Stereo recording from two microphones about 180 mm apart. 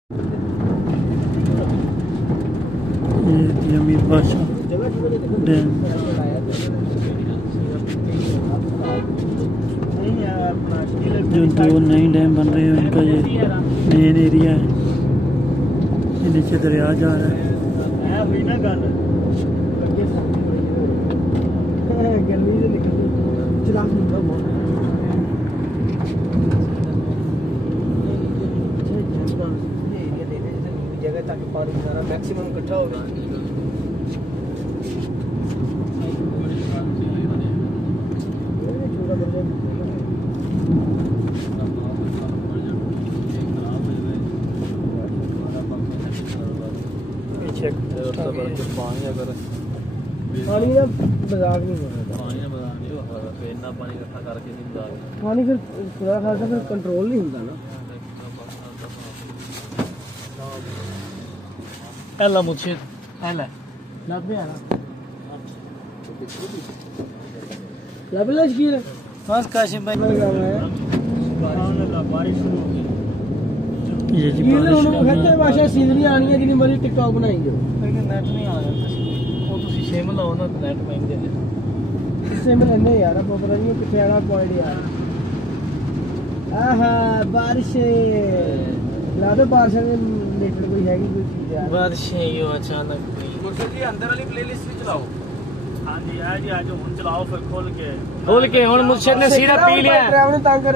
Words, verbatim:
ये अमीर बादशाह डैम। जो दो नई डैम बन रहे हैं उनका ये मेन एरिया है। ये नीचे दरिया जा रहा है। जगह ताकि पानी सारा मैक्सिमम इकट्ठा हो गया। पानी अगर पानी ना मजाक नहीं होना, पानी ना मजाक नहीं होगा। इतना पानी इकट्ठा करके नहीं मजाक, पानी फिर खुदा खासा फिर कंट्रोल नहीं होता ना। Ella मुझे Ella लाभ में आना लाभ लाज की है। बस काशिम भाई लगा है अल्लाह बारिश शुरू हो गई। ये जी बारिश उन्होंने कहते हैं माशा सीनरी आनी है जितनी मर्जी टिकटॉक बनाएंगे। लेकिन नेट नहीं आ रहा वो तो सिम लाओ ना नेट महंगे दे सिम नहीं यार अब पता नहीं कितने आना पॉइंट यार। आहा बारिश ला दो बारिश में लेटर कोई है कि कोई चीज यार बारिश है ये अचानक मुर्शिद जी अंदर वाली प्लेलिस्ट भी चलाओ। हां जी आज आज हुन चलाओ फिर खोल के खोल के हुन मुर्शिद ने सीधा पी लिया।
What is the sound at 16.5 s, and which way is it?
Speech, 15° right (ahead or behind).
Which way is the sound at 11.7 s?
Centre (ahead or behind).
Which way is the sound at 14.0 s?
5° right (ahead or behind).